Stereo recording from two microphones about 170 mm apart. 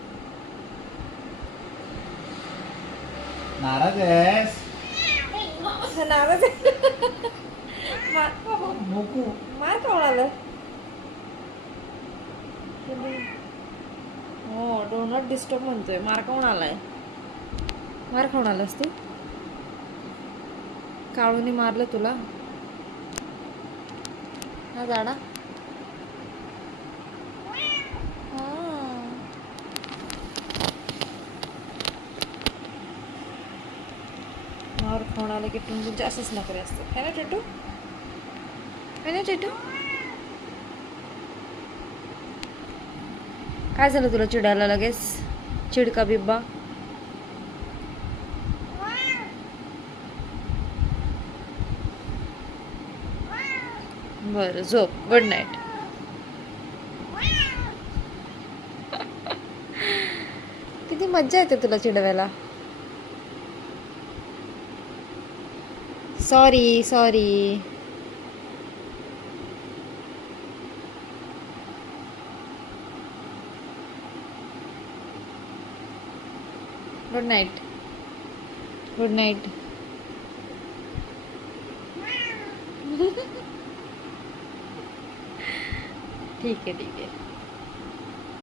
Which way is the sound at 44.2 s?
Centre (ahead or behind).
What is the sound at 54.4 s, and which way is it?
Speech, centre (ahead or behind).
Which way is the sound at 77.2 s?
20° left (ahead or behind).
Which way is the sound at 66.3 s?
45° left (ahead or behind).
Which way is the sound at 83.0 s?
25° left (ahead or behind).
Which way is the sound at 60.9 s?
20° left (ahead or behind).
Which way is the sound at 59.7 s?
10° left (ahead or behind).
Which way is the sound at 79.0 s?
35° left (ahead or behind).